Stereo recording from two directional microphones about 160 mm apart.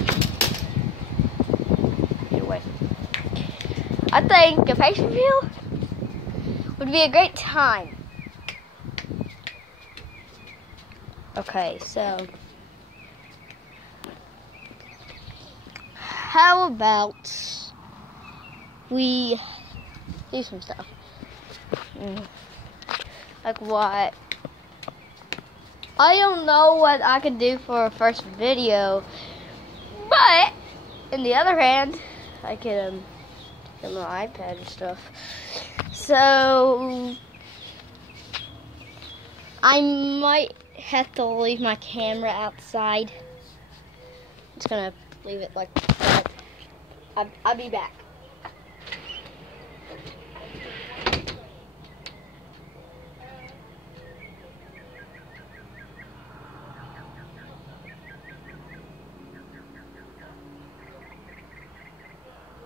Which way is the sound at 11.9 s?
45° left (ahead or behind).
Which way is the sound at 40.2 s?
50° right (ahead or behind).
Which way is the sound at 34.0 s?
Centre (ahead or behind).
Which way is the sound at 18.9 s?
45° right (ahead or behind).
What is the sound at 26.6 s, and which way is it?
Child singing, 15° left (ahead or behind).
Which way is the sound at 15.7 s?
15° right (ahead or behind).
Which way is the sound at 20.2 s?
25° right (ahead or behind).